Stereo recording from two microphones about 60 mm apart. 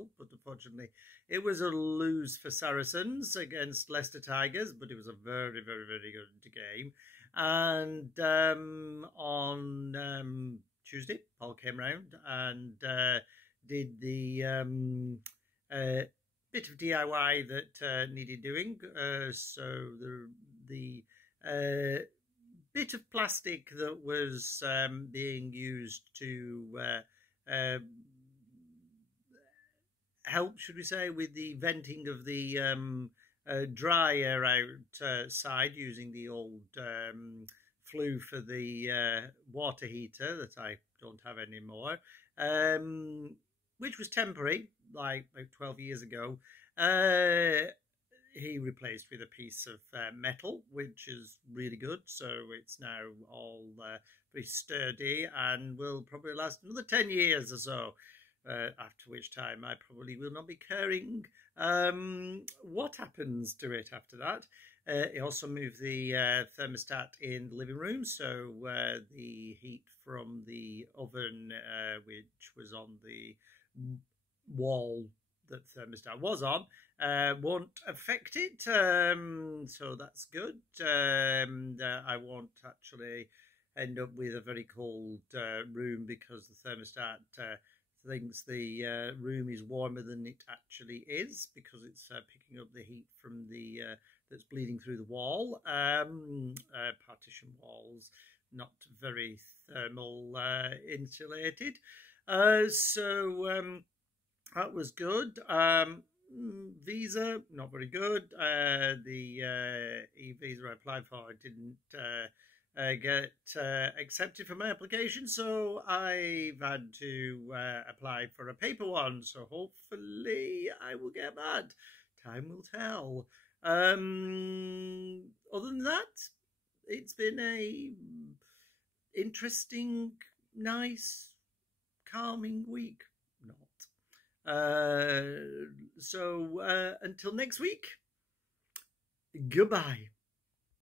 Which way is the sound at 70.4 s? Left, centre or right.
Right.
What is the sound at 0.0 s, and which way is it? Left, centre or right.
Speech, right.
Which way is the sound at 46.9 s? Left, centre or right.
Right.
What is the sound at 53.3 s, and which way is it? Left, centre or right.
Speech, right.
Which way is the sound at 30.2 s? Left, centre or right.
Right.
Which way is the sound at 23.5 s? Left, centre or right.
Right.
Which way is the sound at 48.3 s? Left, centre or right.
Right.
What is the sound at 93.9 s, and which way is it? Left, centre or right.
Speech, right.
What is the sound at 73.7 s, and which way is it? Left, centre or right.
Speech, right.